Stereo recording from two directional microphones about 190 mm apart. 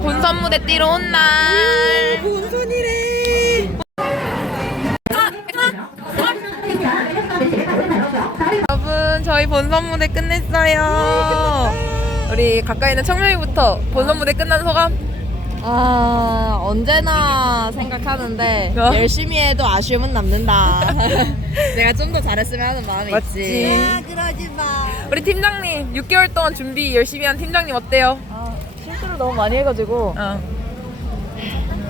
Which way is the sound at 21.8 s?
55° right (ahead or behind).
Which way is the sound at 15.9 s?
25° right (ahead or behind).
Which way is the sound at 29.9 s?
5° right (ahead or behind).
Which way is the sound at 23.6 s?
40° left (ahead or behind).